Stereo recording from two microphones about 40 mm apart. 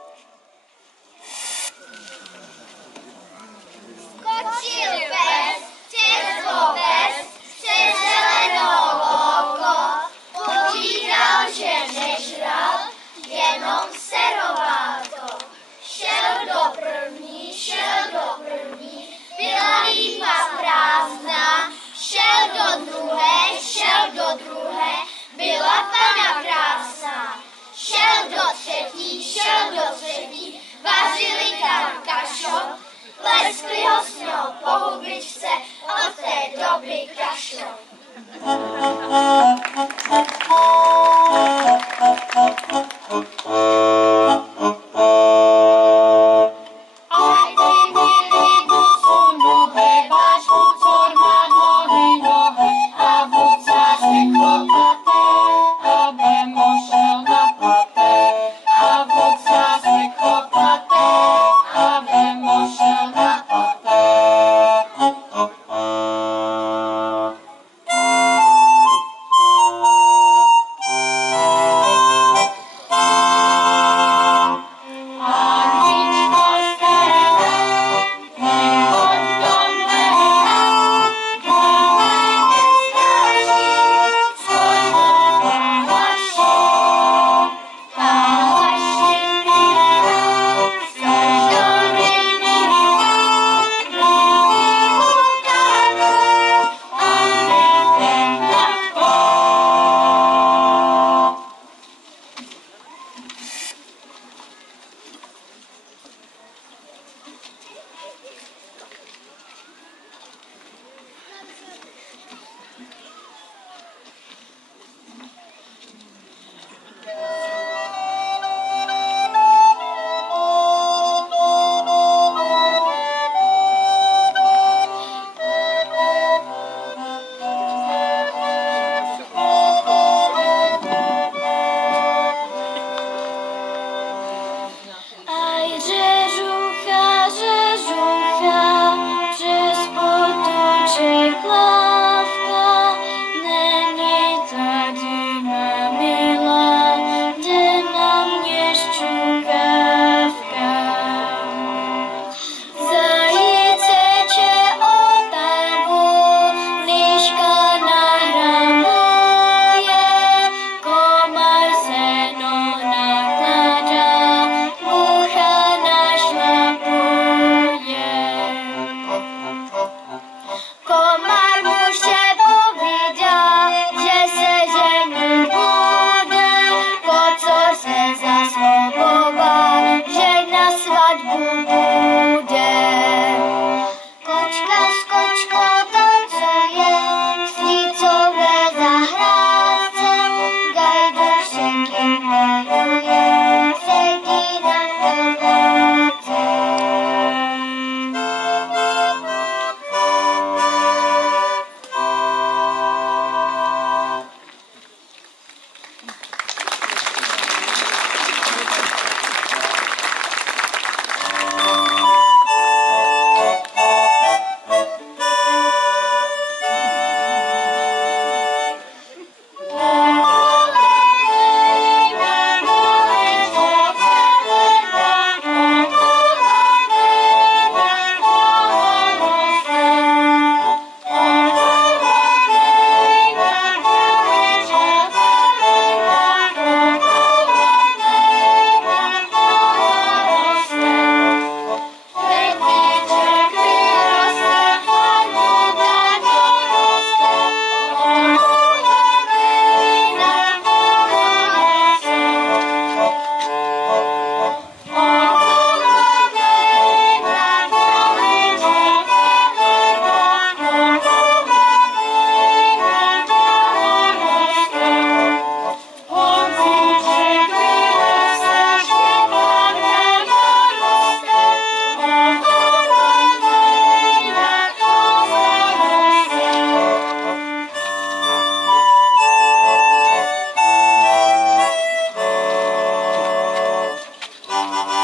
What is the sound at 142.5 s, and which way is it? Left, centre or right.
Music, left.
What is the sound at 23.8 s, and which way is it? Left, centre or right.
Child singing, centre.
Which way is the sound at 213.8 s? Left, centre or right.
Centre.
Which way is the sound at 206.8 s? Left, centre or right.
Left.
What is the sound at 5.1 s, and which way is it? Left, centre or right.
Child singing, centre.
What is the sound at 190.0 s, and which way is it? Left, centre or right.
Music, left.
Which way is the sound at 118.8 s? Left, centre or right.
Left.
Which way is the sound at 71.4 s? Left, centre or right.
Centre.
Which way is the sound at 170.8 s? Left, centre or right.
Left.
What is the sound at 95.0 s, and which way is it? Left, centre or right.
Music, centre.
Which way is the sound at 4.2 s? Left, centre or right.
Centre.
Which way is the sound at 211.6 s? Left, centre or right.
Left.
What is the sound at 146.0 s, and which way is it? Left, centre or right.
Music, left.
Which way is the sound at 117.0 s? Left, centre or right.
Left.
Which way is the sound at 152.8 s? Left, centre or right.
Left.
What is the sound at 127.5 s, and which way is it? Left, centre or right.
Music, left.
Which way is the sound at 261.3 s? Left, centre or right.
Centre.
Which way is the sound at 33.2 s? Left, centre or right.
Centre.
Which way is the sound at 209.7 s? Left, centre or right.
Left.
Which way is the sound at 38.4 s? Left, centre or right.
Centre.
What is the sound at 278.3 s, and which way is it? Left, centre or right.
Music, centre.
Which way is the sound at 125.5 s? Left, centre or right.
Left.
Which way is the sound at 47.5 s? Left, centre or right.
Centre.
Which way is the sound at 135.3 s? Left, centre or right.
Left.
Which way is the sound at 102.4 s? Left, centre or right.
Centre.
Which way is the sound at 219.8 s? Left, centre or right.
Centre.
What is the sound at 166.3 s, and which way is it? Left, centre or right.
Music, left.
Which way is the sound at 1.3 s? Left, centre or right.
Centre.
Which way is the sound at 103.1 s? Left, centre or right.
Centre.